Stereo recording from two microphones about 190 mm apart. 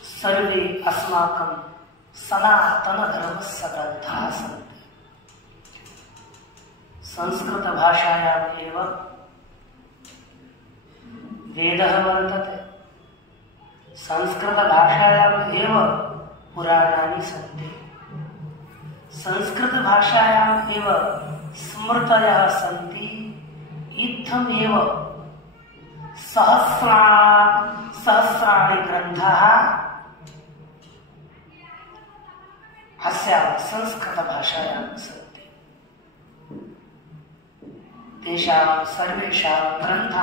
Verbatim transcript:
सर्वे अस्माकं सनातनधर्मस्य ग्रन्थाः सन्ति। संस्कृतभाषायाम् एव वेदः वर्तते, संस्कृतभाषायाम् एव पुराणानि सन्ति, संस्कृतभाषायाम् एव स्मृतयः सन्ति। इत्थमेव सहस्राणि सहस्राणि ग्रन्थाः अस्यां संस्कृतभाषायां सन्ति। तेषां सर्वेषां ग्रन्थानां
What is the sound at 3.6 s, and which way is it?
A man's voice, 20° left (ahead or behind).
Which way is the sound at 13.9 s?
20° left (ahead or behind).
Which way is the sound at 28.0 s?
20° left (ahead or behind).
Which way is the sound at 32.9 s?
20° left (ahead or behind).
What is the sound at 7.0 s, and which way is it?
A man's voice, 20° left (ahead or behind).